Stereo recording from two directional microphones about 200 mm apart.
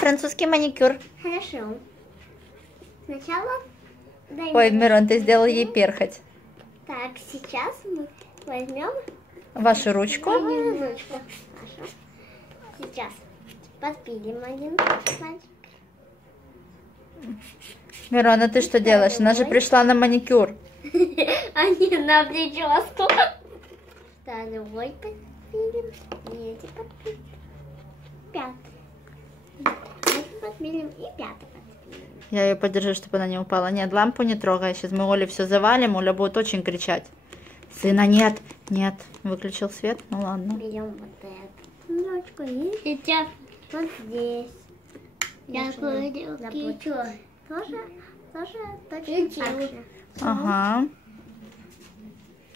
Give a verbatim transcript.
Французский маникюр. Хорошо. Сначала... Ой, Мирон, ты сделал ей перхоть. Так, сейчас мы возьмем... Вашу ручку. ручку. Хорошо. Сейчас подпилим один пальчик. Мирон, а ты что делаешь? Она же пришла на маникюр. А не на прическу. Второй подпилим. Третий подпилим. Пятый. Третий подпилим и пятый подпилим. Я ее подержу, чтобы она не упала. Нет, лампу не трогай. Сейчас мы Оле все завалим. Оля будет очень кричать. Сына нет. Нет. Выключил свет. Ну ладно. Берем вот эту ручку и сейчас вот здесь. Я запущу. Тоже, тоже точно так же. Ага.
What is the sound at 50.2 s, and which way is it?
Speech, 10° left (ahead or behind).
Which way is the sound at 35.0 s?
5° left (ahead or behind).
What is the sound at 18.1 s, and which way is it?
Speech, 5° left (ahead or behind).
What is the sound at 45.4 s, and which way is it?
A child's voice, 5° right (ahead or behind).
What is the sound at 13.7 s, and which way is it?
A child's voice, 20° left (ahead or behind).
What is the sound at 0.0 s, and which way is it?
Speech, 5° left (ahead or behind).